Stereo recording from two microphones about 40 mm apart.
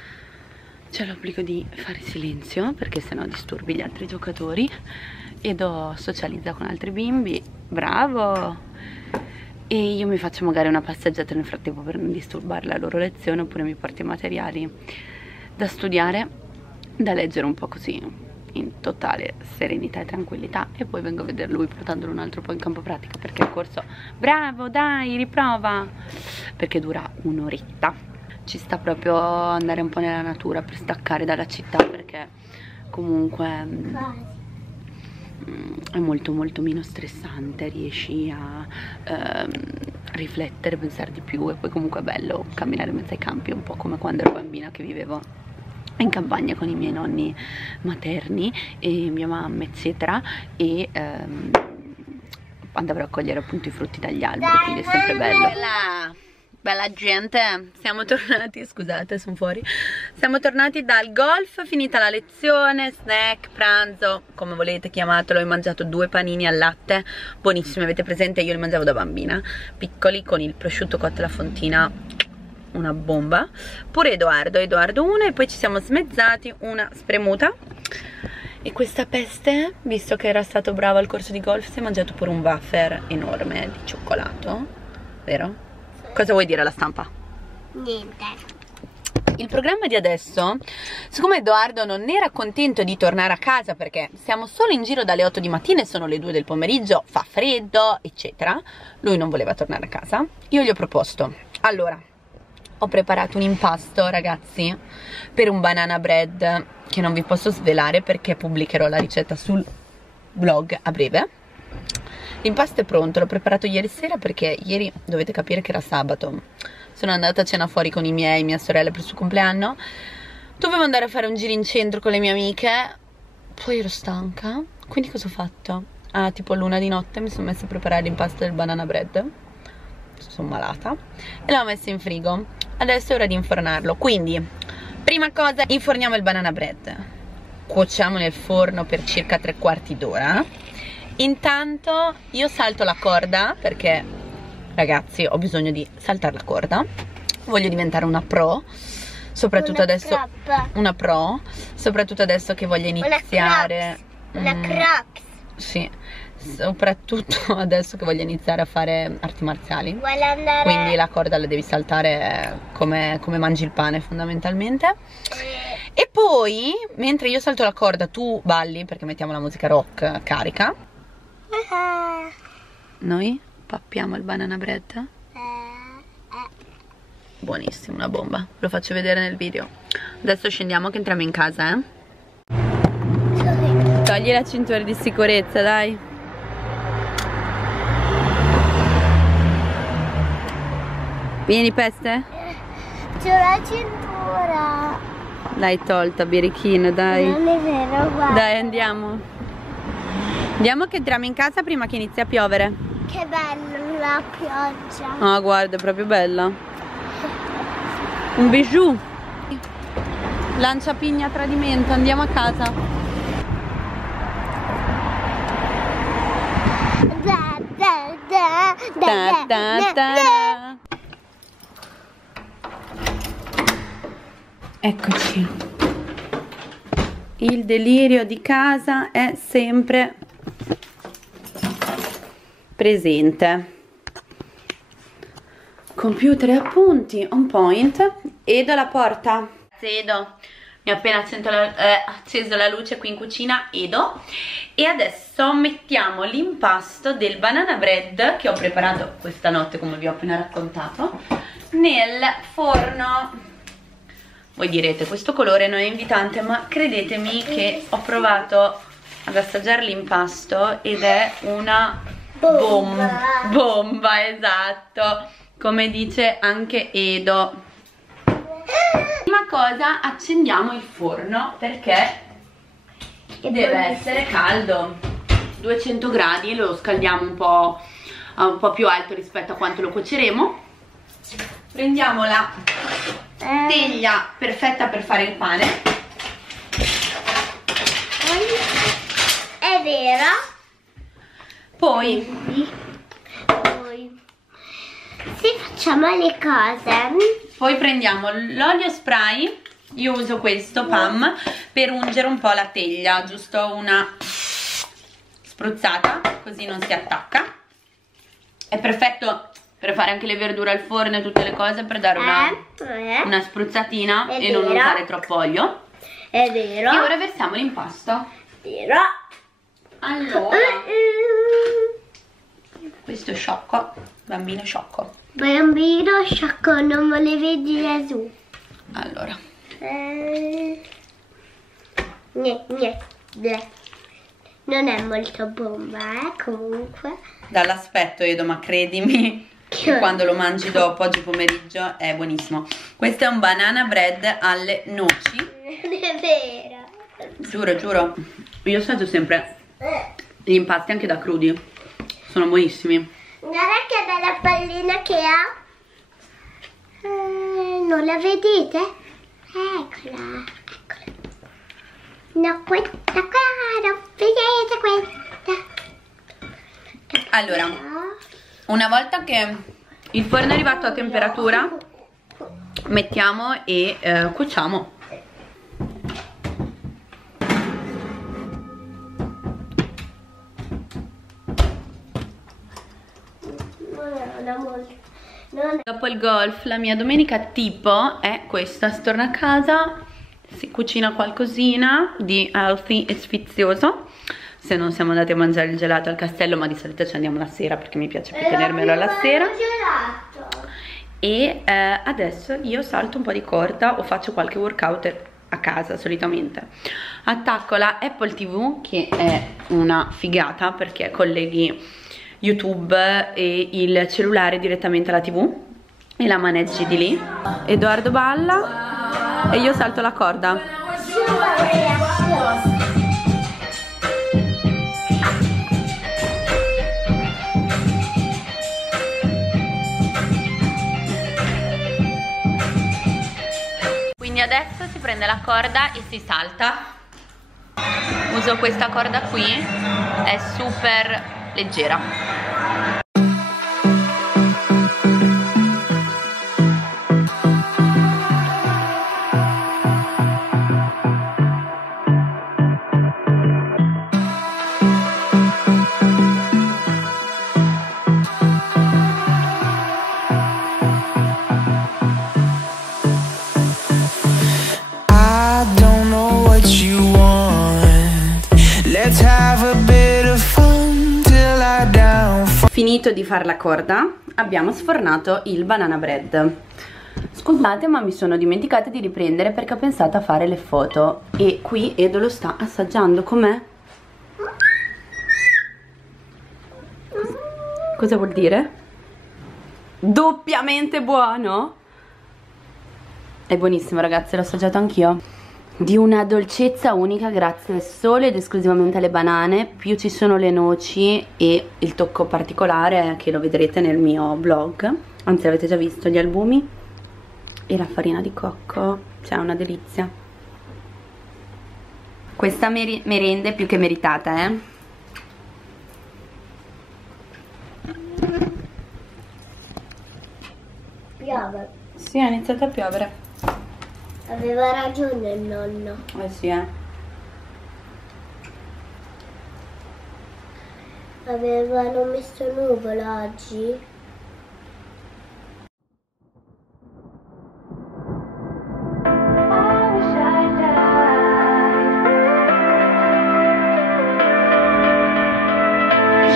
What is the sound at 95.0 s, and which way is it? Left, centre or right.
A woman's voice, centre.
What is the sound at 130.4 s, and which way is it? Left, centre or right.
A woman's voice, centre.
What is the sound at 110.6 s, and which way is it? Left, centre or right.
A woman's voice, centre.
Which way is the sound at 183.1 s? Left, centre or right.
Centre.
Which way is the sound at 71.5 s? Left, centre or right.
Centre.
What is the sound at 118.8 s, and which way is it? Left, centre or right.
Speech, centre.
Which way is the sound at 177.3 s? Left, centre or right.
Centre.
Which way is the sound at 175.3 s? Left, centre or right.
Centre.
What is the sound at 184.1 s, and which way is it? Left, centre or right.
Speech, centre.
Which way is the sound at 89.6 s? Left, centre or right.
Centre.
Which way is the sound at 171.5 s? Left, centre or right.
Centre.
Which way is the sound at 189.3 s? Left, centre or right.
Centre.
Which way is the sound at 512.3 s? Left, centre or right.
Centre.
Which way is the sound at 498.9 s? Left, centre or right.
Centre.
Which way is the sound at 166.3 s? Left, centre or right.
Centre.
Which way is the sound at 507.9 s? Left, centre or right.
Centre.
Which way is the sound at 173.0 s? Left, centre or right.
Left.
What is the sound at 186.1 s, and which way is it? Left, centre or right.
Vehicle, right.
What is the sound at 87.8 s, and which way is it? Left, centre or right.
Speech, centre.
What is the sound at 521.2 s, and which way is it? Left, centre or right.
A woman's voice, centre.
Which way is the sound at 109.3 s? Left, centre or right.
Centre.